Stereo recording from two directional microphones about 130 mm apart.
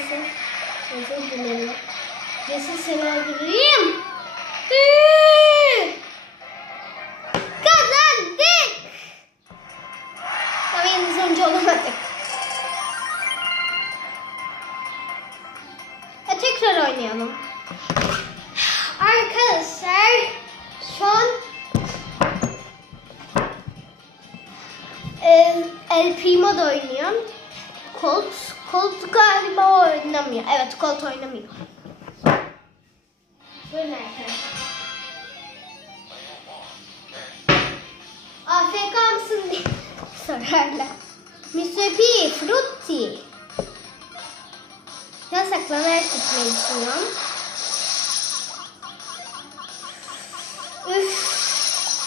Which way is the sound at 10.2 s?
30° left (ahead or behind).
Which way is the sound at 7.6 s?
5° right (ahead or behind).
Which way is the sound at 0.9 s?
30° left (ahead or behind).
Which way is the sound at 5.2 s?
Centre (ahead or behind).